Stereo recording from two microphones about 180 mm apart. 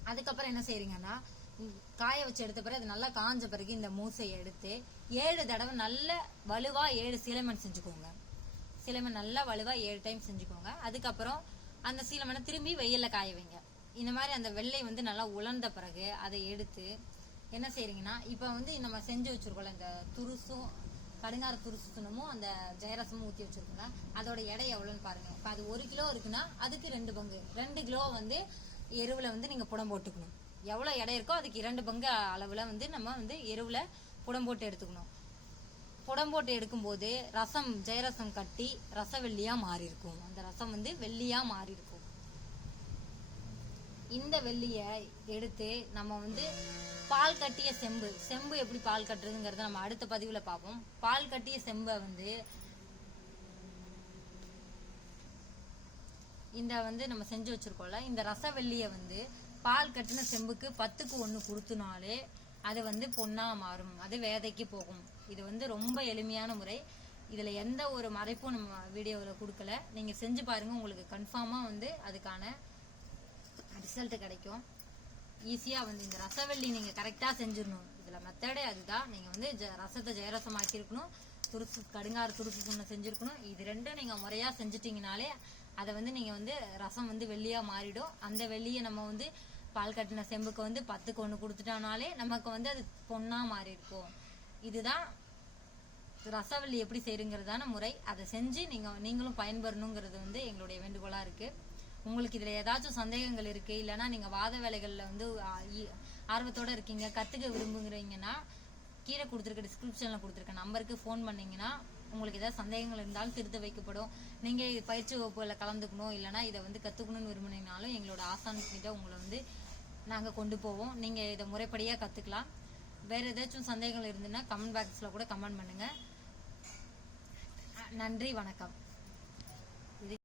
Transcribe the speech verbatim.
அதுக்கப்புறம் என்ன செய்யறீங்கன்னா காய வச்சு எடுத்த பிறகு அது நல்லா காஞ்ச பிறகு இந்த மூசையை எடுத்து ஏழு தடவை நல்ல வலுவா ஏழு சீலமன் செஞ்சுக்கோங்க. சீலமன் நல்லா வலுவா ஏழு டைம் செஞ்சுக்கோங்க. அதுக்கப்புறம் அந்த சீலமனை திரும்பி வெயில்ல காய வைங்க. இந்த மாதிரி அந்த வெள்ளை வந்து நல்லா உலர்ந்த பிறகு அதை எடுத்து என்ன செய்யறீங்கன்னா இப்ப வந்து நம்ம செஞ்சு வச்சிருக்கோம் இந்த துருசும் கடுங்கார துருசு சுண்ணமும் அந்த ஜெயரசமும் ஊற்றி வச்சிருக்கோங்க. அதோட எடை எவ்வளோன்னு பாருங்க. இப்போ அது ஒரு கிலோ இருக்குன்னா அதுக்கு ரெண்டு பங்கு ரெண்டு கிலோ வந்து எருவுல வந்து நீங்க புடம் போட்டுக்கணும். எவ்வளவு எடை இருக்கோ அதுக்கு இரண்டு பங்கு அளவுல வந்து நம்ம வந்து எருவுல புடம் போட்டு எடுத்துக்கணும். புடம் போட்டு எடுக்கும் போது ரசம் ஜெயரசம் கட்டி ரச வெள்ளியா மாறி இருக்கும். அந்த ரசம் வந்து வெள்ளியா மாறி இருக்கும். இந்த வெள்ளிய எடுத்து நம்ம வந்து பால் கட்டிய செம்பு செம்பு எப்படி பால் கட்டுறதுங்கிறத நம்ம அடுத்த பதிவுல பார்ப்போம். பால் கட்டிய செம்பை வந்து இந்த வந்து நம்ம செஞ்சு வச்சிருக்கோம்ல இந்த ரசவெள்ளிய வந்து பால் கட்டின செம்புக்கு பத்துக்கு ஒண்ணு கொடுத்தனாலே அது வந்து பொன்னா மாறும். அது வேதைக்கு போகும். இது வந்து ரொம்ப எளிமையான முறை. இதுல எந்த ஒரு மறைப்பும் நம்ம வீடியோவில் கொடுக்கல. நீங்க செஞ்சு பாருங்க, உங்களுக்கு கன்ஃபார்மா வந்து அதுக்கான ரிசல்ட் கிடைக்கும். ஈஸியா வந்து இந்த ரசவெள்ளி நீங்க கரெக்டா செஞ்சிடணும். இதுல மெத்தடே அதுதான். நீங்க வந்து ரசத்தை ஜெயரசம் ஆக்கியிருக்கணும், துருசு கடுங்கார துருசு சுண்ண செஞ்சிருக்கணும். இது ரெண்டும் நீங்க முறையா செஞ்சுட்டீங்கனாலே அதை வந்து நீங்க வந்து ரசம் வந்து வெள்ளியா மாறிடும். அந்த வெள்ளியை நம்ம வந்து பால் கட்டின செம்புக்கு வந்து பத்துக்கு ஒண்ணு கொடுத்துட்டானாலே நமக்கு வந்து அது பொண்ணா மாறி இருக்கும். இதுதான் ரசவெள்ளி எப்படி செய்யுங்கிறதான முறை. அதை செஞ்சு நீங்க நீங்களும் பயன்பெறணுங்கிறது வந்து எங்களுடைய வேண்டுகோளா இருக்கு. உங்களுக்கு இதுல ஏதாச்சும் சந்தேகங்கள் இருக்கு, இல்லைன்னா நீங்க வாத வேலைகள்ல வந்து ஆர்வத்தோட இருக்கீங்க, கத்துக்க விரும்புகிறீங்கன்னா கீழே கொடுத்துருக்க டிஸ்கிரிப்ஷன்ல கொடுத்துருக்க நம்பருக்கு போன் பண்ணீங்கன்னா உங்களுக்கு ஏதாவது சந்தேகங்கள் இருந்தாலும் திருத்த வைக்கப்படும். நீங்க பயிற்சி வகுப்புல கலந்துக்கணும், இல்லைன்னா இதை வந்து கத்துக்கணும்னு விரும்பினீங்கனாலும் எங்களோட ஆசான்கிட்ட உங்களை வந்து நாங்க கொண்டு போவோம். நீங்க இதை முறைப்படியா கத்துக்கலாம். வேற ஏதாச்சும் சந்தேகங்கள் இருந்துன்னா கமெண்ட் பாக்ஸ்ல கூட கமெண்ட் பண்ணுங்க. நன்றி, வணக்கம்.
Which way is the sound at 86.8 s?
Centre (ahead or behind).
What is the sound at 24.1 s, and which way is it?
A woman's voice, 15° right (ahead or behind).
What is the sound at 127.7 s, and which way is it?
A woman's voice, centre (ahead or behind).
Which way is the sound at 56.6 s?
5° left (ahead or behind).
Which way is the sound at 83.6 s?
Centre (ahead or behind).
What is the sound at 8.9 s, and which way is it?
A woman's voice, 10° right (ahead or behind).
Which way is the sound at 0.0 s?
20° right (ahead or behind).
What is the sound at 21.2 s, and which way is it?
A woman's voice, 15° right (ahead or behind).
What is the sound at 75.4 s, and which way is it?
A woman's voice, centre (ahead or behind).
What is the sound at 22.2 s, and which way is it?
A woman's voice, 20° right (ahead or behind).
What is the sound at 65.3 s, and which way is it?
A woman's voice, centre (ahead or behind).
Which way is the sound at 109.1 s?
Centre (ahead or behind).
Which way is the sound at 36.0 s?
5° left (ahead or behind).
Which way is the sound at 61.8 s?
Centre (ahead or behind).